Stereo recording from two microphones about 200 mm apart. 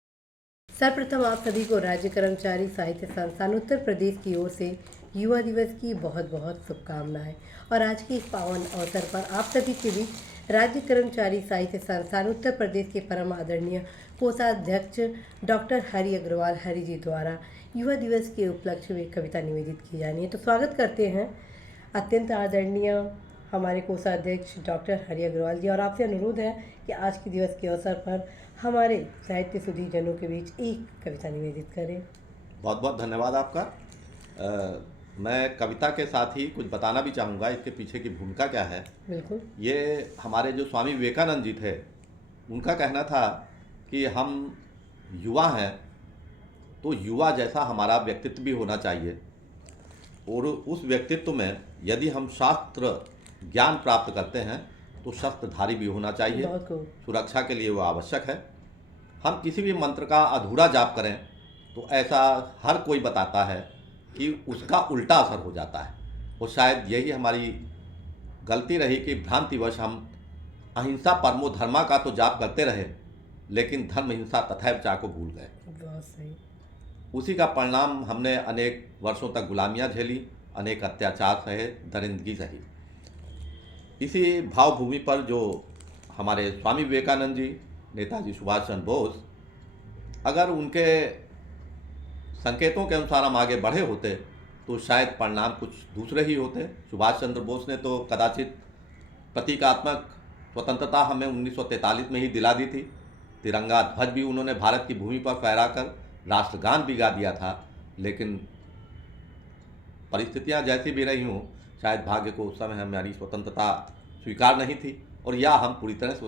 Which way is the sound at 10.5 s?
10° left (ahead or behind).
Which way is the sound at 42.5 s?
20° right (ahead or behind).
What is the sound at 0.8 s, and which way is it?
A woman's voice, 10° left (ahead or behind).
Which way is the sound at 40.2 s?
15° right (ahead or behind).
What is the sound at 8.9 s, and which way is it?
A woman's voice, 15° left (ahead or behind).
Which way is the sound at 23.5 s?
15° left (ahead or behind).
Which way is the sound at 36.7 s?
20° right (ahead or behind).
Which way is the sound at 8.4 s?
10° right (ahead or behind).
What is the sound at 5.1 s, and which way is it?
A woman's voice, 15° left (ahead or behind).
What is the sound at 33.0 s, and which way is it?
Speech, 20° right (ahead or behind).